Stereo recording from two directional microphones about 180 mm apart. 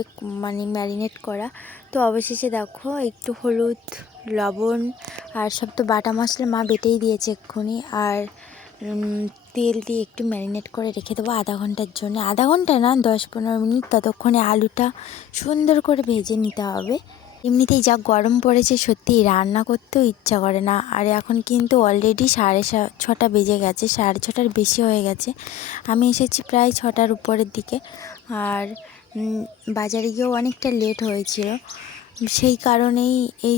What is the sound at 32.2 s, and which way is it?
Speech, 40° left (ahead or behind).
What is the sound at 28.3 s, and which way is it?
Speech, 10° left (ahead or behind).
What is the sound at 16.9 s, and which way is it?
Speech, 25° left (ahead or behind).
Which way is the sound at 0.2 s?
15° left (ahead or behind).